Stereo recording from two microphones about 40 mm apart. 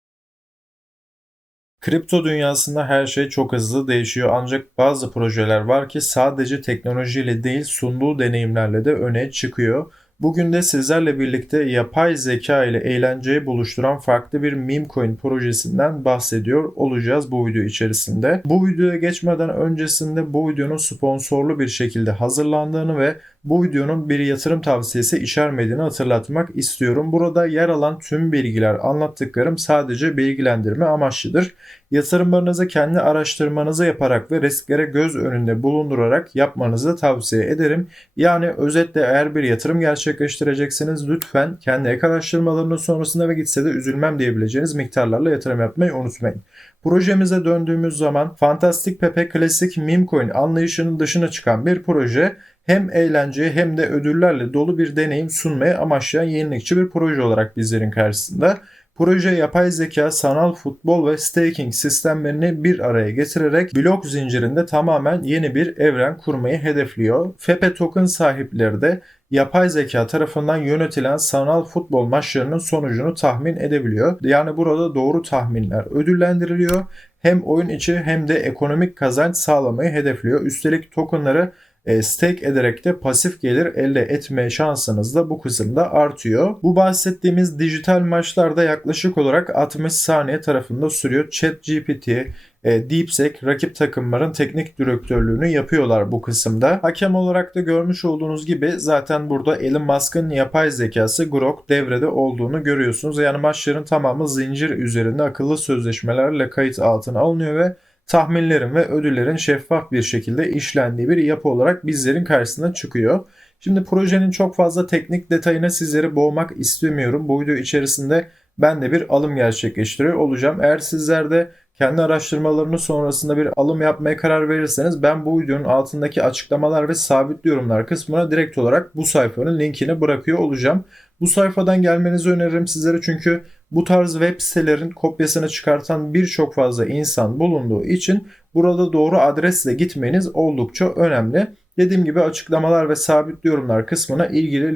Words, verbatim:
Kripto dünyasında her şey çok hızlı değişiyor ancak bazı projeler var ki sadece teknolojiyle değil sunduğu deneyimlerle de öne çıkıyor. Bugün de sizlerle birlikte yapay zeka ile eğlenceyi buluşturan farklı bir meme coin projesinden bahsediyor olacağız bu video içerisinde. Bu videoya geçmeden öncesinde bu videonun sponsorlu bir şekilde hazırlandığını ve bu videonun bir yatırım tavsiyesi içermediğini hatırlatmak istiyorum. Burada yer alan tüm bilgiler, anlattıklarım sadece bilgilendirme amaçlıdır. Yatırımlarınızı kendi araştırmanızı yaparak ve risklere göz önünde bulundurarak yapmanızı tavsiye ederim. Yani özetle eğer bir yatırım gerçekleştirecekseniz lütfen kendi ek araştırmalarının sonrasında ve gitse de üzülmem diyebileceğiniz miktarlarla yatırım yapmayı unutmayın. Projemize döndüğümüz zaman Fantastic Pepe klasik meme coin anlayışının dışına çıkan bir proje. Hem eğlence hem de ödüllerle dolu bir deneyim sunmaya amaçlayan yenilikçi bir proje olarak bizlerin karşısında. Proje yapay zeka, sanal futbol ve staking sistemlerini bir araya getirerek blok zincirinde tamamen yeni bir evren kurmayı hedefliyor. F P token sahipleri de yapay zeka tarafından yönetilen sanal futbol maçlarının sonucunu tahmin edebiliyor. Yani burada doğru tahminler ödüllendiriliyor. Hem oyun içi hem de ekonomik kazanç sağlamayı hedefliyor. Üstelik tokenları E, stake ederek de pasif gelir elde etme şansınız da bu kısımda artıyor. Bu bahsettiğimiz dijital maçlarda yaklaşık olarak altmış saniye tarafında sürüyor. ChatGPT, e, DeepSeek rakip takımların teknik direktörlüğünü yapıyorlar bu kısımda. Hakem olarak da görmüş olduğunuz gibi zaten burada Elon Musk'ın yapay zekası Grok devrede olduğunu görüyorsunuz. Yani maçların tamamı zincir üzerinde akıllı sözleşmelerle kayıt altına alınıyor ve tahminlerin ve ödüllerin şeffaf bir şekilde işlendiği bir yapı olarak bizlerin karşısına çıkıyor. Şimdi projenin çok fazla teknik detayına sizleri boğmak istemiyorum. Bu video içerisinde ben de bir alım gerçekleştiriyor olacağım. Eğer sizler de kendi araştırmalarınız sonrasında bir alım yapmaya karar verirseniz ben bu videonun altındaki açıklamalar ve sabit yorumlar kısmına direkt olarak bu sayfanın linkini bırakıyor olacağım. Bu sayfadan gelmenizi öneririm sizlere çünkü bu tarz web sitelerin kopyasını çıkartan birçok fazla insan bulunduğu için burada doğru adresle gitmeniz oldukça önemli. Dediğim gibi açıklamalar ve sabit yorumlar kısmına ilgili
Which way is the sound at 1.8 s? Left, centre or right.
Centre.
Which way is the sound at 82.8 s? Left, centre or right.
Centre.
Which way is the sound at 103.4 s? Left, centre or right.
Centre.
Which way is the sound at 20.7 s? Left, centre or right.
Centre.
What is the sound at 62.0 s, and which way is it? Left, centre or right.
Speech, centre.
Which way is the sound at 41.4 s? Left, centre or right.
Centre.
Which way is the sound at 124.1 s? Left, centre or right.
Centre.